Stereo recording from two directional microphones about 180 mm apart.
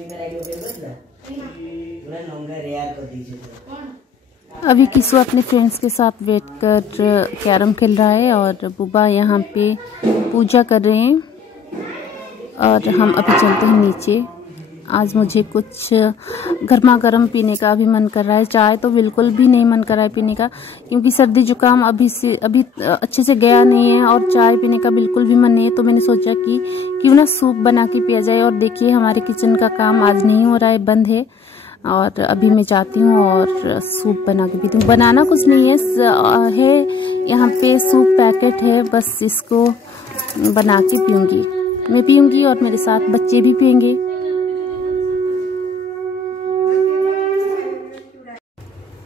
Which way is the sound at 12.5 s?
35° left (ahead or behind).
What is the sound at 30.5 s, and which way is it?
Speech, 30° left (ahead or behind).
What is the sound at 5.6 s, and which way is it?
A woman's voice, 35° left (ahead or behind).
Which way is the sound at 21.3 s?
30° left (ahead or behind).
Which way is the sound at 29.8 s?
20° left (ahead or behind).